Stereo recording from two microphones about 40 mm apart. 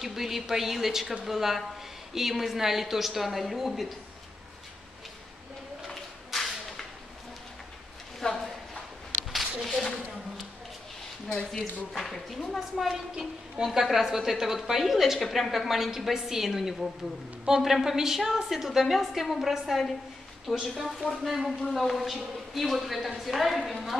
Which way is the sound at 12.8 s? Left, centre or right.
Centre.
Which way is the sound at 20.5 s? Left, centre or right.
Left.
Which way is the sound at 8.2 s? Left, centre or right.
Centre.